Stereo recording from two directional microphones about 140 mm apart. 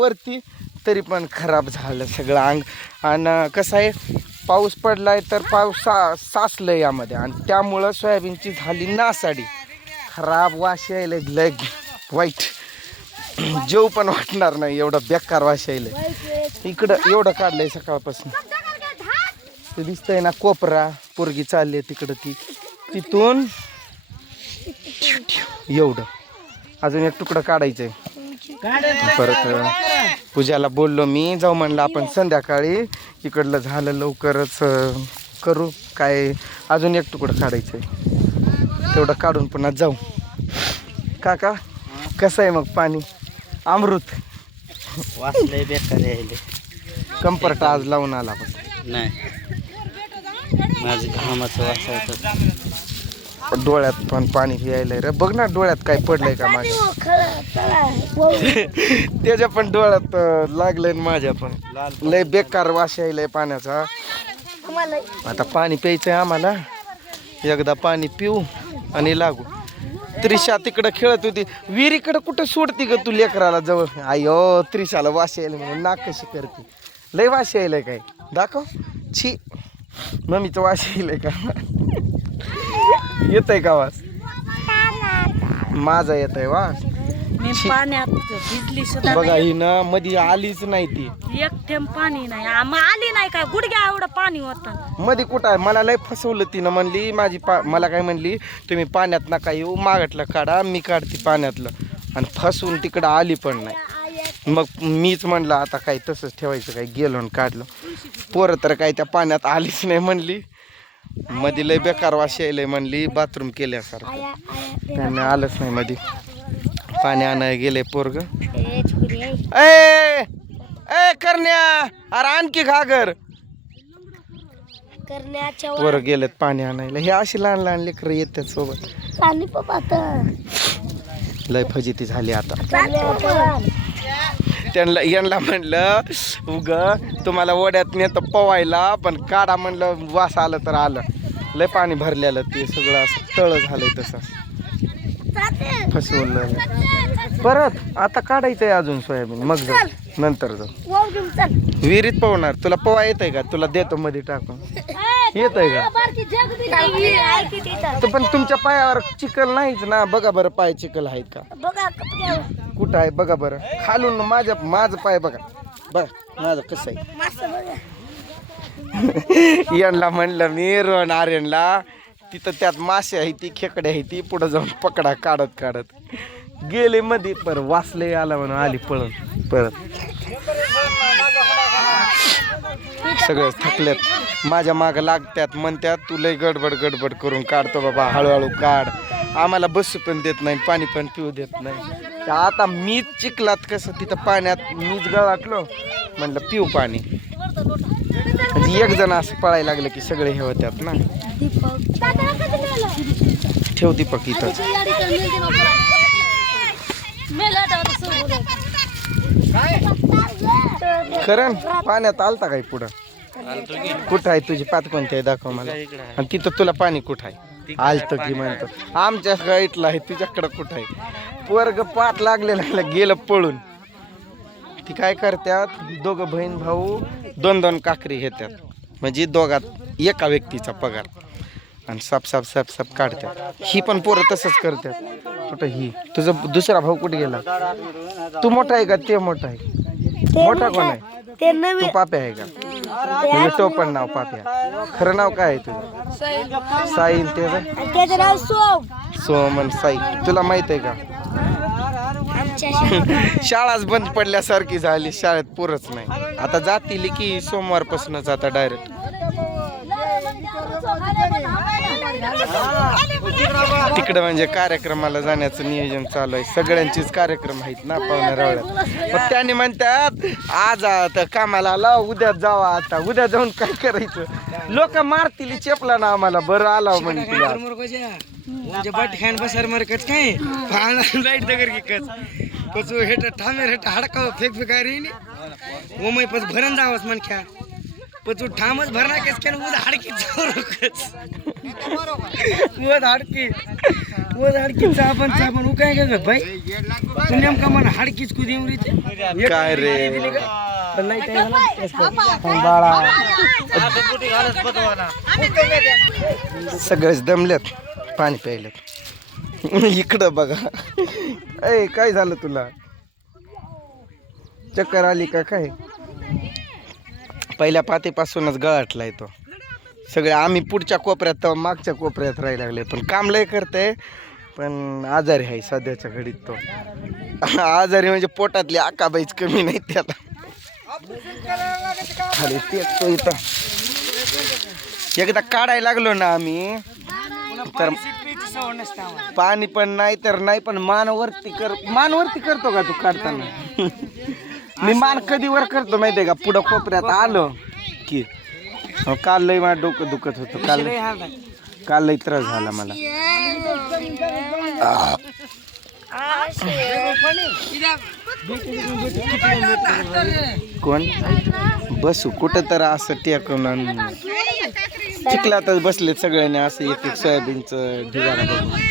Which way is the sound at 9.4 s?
90° left.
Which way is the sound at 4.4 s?
5° left (ahead or behind).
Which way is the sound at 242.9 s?
20° right (ahead or behind).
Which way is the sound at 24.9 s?
25° right (ahead or behind).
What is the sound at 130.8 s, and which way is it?
Speech, 25° right (ahead or behind).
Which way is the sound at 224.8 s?
5° right (ahead or behind).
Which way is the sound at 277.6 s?
90° left.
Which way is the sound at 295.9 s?
85° left.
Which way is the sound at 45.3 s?
5° right (ahead or behind).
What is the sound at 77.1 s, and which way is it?
Speech, 15° right (ahead or behind).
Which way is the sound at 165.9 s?
50° right (ahead or behind).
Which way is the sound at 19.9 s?
30° right (ahead or behind).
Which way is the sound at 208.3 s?
70° left (ahead or behind).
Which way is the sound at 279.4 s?
90° left.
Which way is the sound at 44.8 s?
5° right (ahead or behind).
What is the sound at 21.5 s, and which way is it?
Speech, 20° right (ahead or behind).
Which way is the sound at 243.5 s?
Centre (ahead or behind).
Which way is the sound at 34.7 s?
25° right (ahead or behind).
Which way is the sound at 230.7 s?
5° right (ahead or behind).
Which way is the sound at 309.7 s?
20° right (ahead or behind).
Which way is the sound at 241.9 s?
Centre (ahead or behind).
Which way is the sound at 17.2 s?
30° right (ahead or behind).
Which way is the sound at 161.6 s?
15° left (ahead or behind).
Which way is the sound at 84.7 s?
30° left (ahead or behind).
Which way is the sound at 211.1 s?
20° right (ahead or behind).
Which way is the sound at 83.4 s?
15° right (ahead or behind).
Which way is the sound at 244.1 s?
20° right (ahead or behind).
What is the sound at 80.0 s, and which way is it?
Speech, 10° right (ahead or behind).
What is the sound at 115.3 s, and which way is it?
Speech, 10° left (ahead or behind).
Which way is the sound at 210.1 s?
35° right (ahead or behind).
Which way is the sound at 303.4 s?
90° left.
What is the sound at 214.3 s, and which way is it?
Speech, 15° right (ahead or behind).